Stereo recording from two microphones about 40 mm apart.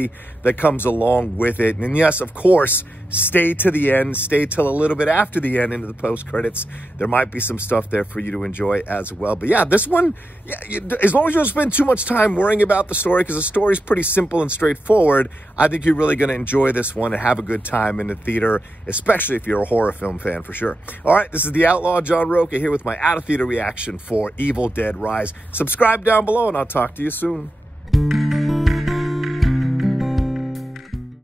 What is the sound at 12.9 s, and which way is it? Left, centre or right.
Speech, left.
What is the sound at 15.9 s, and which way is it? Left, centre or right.
Speech, left.